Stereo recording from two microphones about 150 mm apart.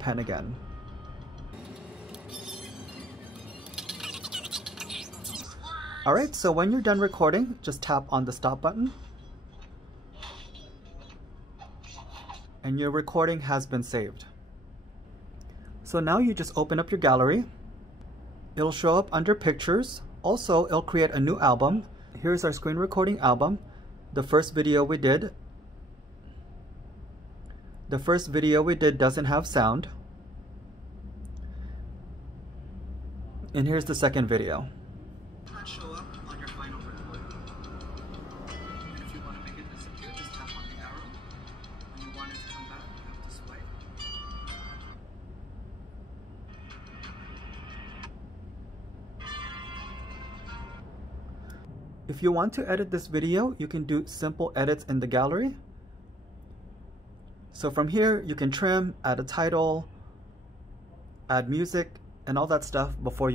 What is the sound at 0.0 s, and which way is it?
Speech, 30° right (ahead or behind).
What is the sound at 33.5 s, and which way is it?
Speech, 30° right (ahead or behind).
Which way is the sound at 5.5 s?
30° right (ahead or behind).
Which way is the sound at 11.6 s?
30° right (ahead or behind).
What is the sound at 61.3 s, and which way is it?
Speech, 25° right (ahead or behind).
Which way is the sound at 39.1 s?
35° right (ahead or behind).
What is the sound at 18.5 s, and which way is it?
Speech, 30° right (ahead or behind).